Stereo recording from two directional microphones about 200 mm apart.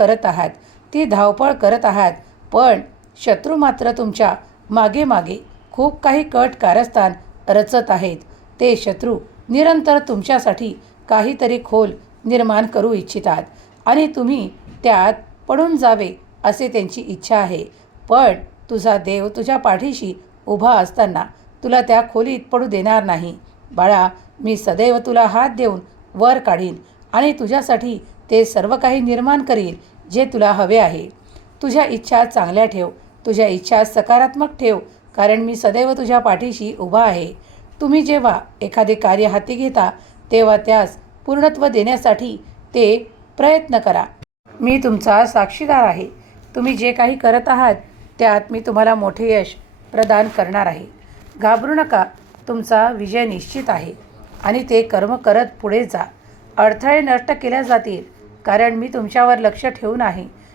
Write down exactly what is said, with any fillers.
करत आहात, ती धावपळ करत आहात, पण शत्रू मात्र तुमच्या मागे मागे खूप काही कट कारस्थान रचत आहेत. ते शत्रू निरंतर तुमच्यासाठी काहीतरी खोल निर्माण करू इच्छितात आणि तुम्ही त्यात पडून जावे असे त्यांची इच्छा आहे. पण तुझा देव तुझ्या पाठीशी उभा असताना तुला त्या खोलीत पडू देणार नाही. बाळा, मी सदैव तुला हात देऊन वर काढीन आणि तुझ्यासाठी ते सर्व काही निर्माण करील जे तुला हवे आहे. तुझ्या इच्छा चांगल्या ठेव, तुझ्या इच्छा सकारात्मक ठेव, कारण मी सदैव तुझ्या पाठीशी उभा आहे. तुम्ही जेव्हा एखादे कार्य हाती घेता तेव्हा त्यास पूर्णत्व देण्यासाठी ते प्रयत्न करा. मी तुमचा साक्षीदार आहे. तुम्ही जे काही करत आहात त्यात मी तुम्हाला मोठे यश प्रदान करणार आहे. घाबरू नका, तुमचा विजय निश्चित आहे आणि ते कर्म करत पुढे जा. अडथळे नष्ट केल्या जातील, कारण मी तुमच्यावर लक्ष ठेवून आहे.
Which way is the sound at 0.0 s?
25° right (ahead or behind).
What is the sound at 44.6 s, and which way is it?
Speech, 15° right (ahead or behind).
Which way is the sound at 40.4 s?
30° right (ahead or behind).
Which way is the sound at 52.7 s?
10° right (ahead or behind).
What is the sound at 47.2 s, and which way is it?
A woman's voice, 25° right (ahead or behind).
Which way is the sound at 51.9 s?
10° right (ahead or behind).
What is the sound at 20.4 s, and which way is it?
A woman's voice, 30° right (ahead or behind).